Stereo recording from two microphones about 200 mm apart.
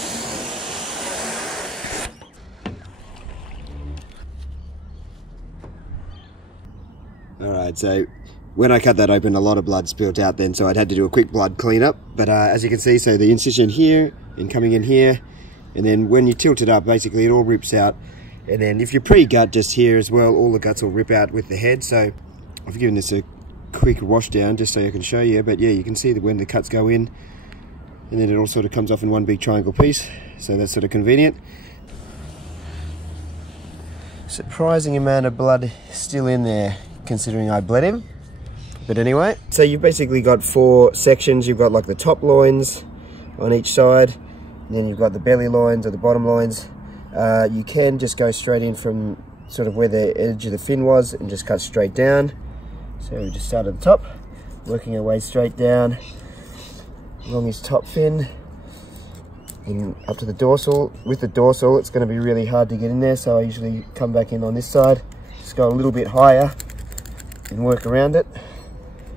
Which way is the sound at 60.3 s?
15° right (ahead or behind).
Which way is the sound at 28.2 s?
40° right (ahead or behind).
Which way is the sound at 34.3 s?
Centre (ahead or behind).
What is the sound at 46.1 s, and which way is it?
Speech, 15° right (ahead or behind).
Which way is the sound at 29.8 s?
40° right (ahead or behind).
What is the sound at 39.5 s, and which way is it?
Speech, 35° right (ahead or behind).